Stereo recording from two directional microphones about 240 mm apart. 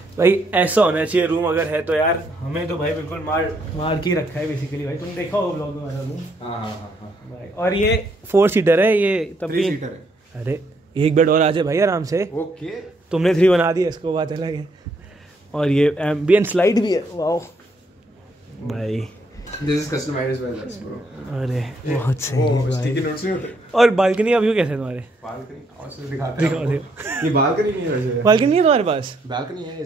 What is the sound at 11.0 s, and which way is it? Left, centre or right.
A man's voice, right.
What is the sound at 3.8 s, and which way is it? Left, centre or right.
Speech, centre.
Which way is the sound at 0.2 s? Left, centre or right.
Centre.